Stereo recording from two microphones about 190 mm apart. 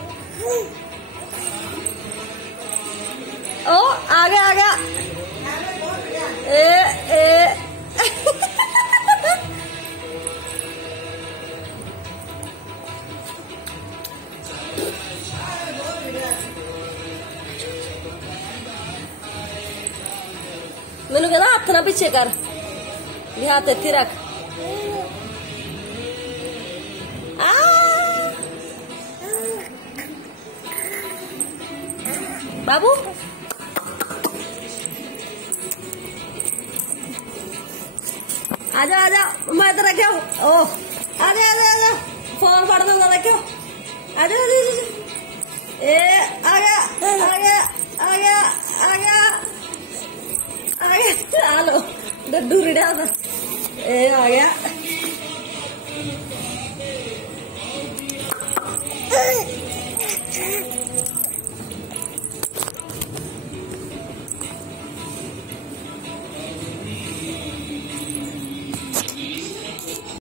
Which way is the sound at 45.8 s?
45° left (ahead or behind).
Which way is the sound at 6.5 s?
30° left (ahead or behind).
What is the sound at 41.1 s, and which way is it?
Music, 45° left (ahead or behind).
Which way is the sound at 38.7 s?
50° left (ahead or behind).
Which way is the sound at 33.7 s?
45° left (ahead or behind).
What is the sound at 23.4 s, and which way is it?
A woman's voice, 30° left (ahead or behind).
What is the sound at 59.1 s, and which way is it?
Speech, 5° left (ahead or behind).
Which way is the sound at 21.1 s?
25° left (ahead or behind).